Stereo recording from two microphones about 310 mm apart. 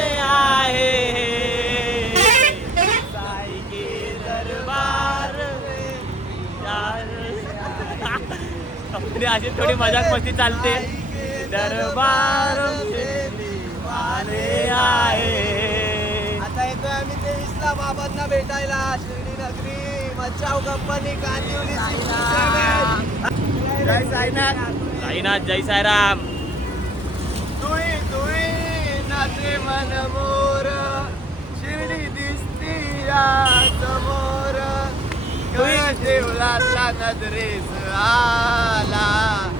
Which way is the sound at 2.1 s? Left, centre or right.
Right.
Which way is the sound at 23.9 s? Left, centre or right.
Centre.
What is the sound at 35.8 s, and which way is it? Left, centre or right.
Speech, centre.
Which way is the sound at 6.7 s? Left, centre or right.
Centre.